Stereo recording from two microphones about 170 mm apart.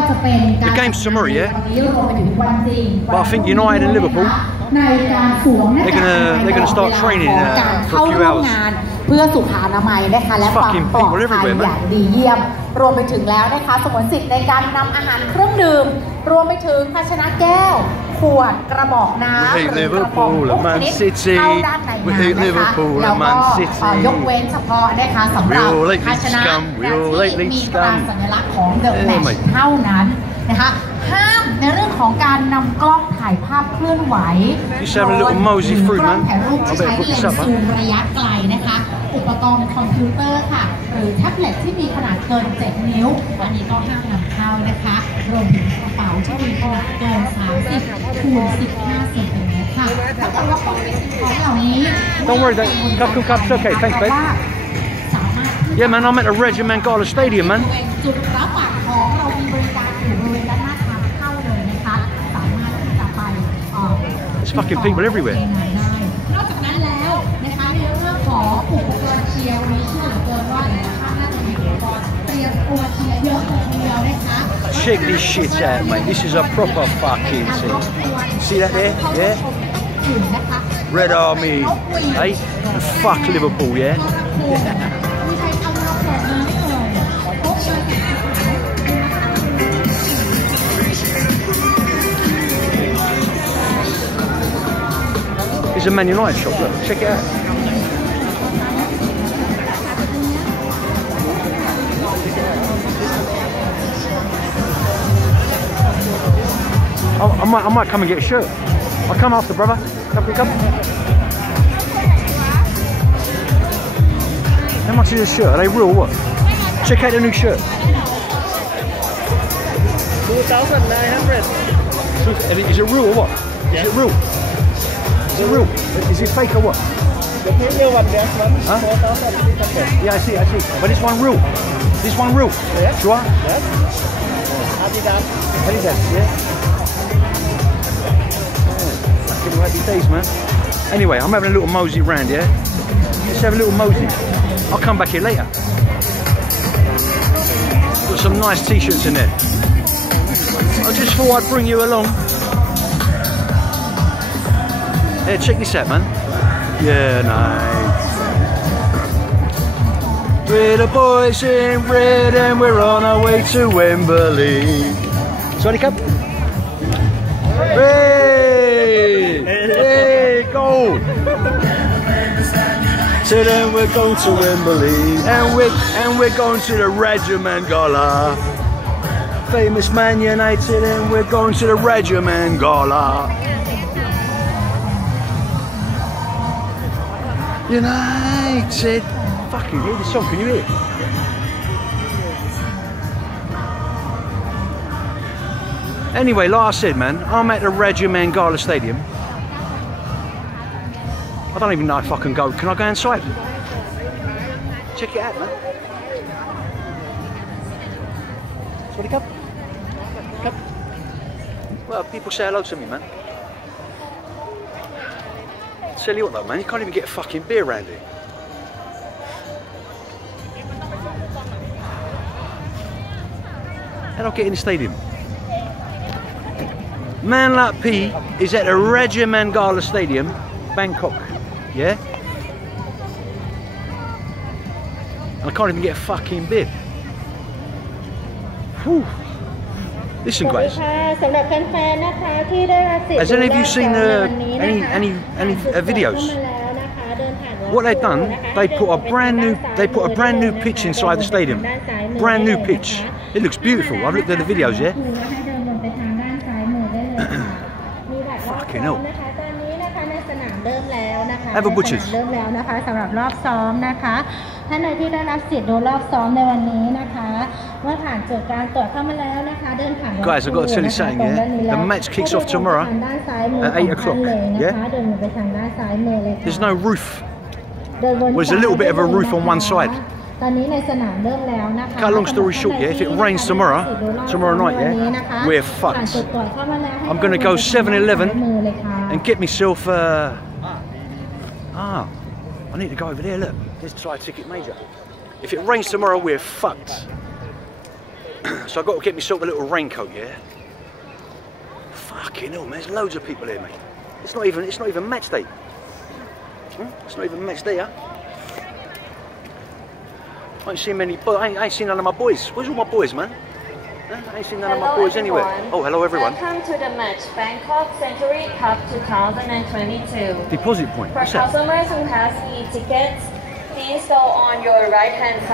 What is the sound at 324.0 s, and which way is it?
A woman's voice, 55° right (ahead or behind).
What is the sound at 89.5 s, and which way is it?
Music, 55° left (ahead or behind).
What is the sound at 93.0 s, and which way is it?
Music, 40° left (ahead or behind).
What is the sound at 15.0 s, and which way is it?
A woman's voice, 30° left (ahead or behind).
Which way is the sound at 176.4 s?
5° left (ahead or behind).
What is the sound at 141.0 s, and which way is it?
Speech, 15° left (ahead or behind).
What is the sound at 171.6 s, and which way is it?
Music, 55° right (ahead or behind).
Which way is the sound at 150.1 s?
60° left (ahead or behind).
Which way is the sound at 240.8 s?
40° left (ahead or behind).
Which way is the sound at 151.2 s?
10° right (ahead or behind).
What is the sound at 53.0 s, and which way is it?
Speech, 10° left (ahead or behind).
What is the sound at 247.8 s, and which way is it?
A man's voice, 5° left (ahead or behind).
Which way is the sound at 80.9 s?
15° left (ahead or behind).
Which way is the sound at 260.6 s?
40° left (ahead or behind).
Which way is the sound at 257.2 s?
5° left (ahead or behind).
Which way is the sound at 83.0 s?
Centre (ahead or behind).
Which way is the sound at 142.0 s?
Centre (ahead or behind).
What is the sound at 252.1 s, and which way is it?
A man's voice, centre (ahead or behind).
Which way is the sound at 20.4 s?
10° right (ahead or behind).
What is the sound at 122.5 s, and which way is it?
Speech, 30° left (ahead or behind).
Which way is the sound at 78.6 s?
15° left (ahead or behind).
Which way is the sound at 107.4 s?
10° left (ahead or behind).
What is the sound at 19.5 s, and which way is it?
Speech, centre (ahead or behind).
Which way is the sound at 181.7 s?
Centre (ahead or behind).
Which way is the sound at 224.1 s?
Centre (ahead or behind).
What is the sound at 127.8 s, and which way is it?
Speech, 50° right (ahead or behind).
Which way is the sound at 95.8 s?
5° left (ahead or behind).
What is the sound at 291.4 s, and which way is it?
Vehicle, 10° left (ahead or behind).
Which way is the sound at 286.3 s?
15° left (ahead or behind).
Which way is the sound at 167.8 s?
20° left (ahead or behind).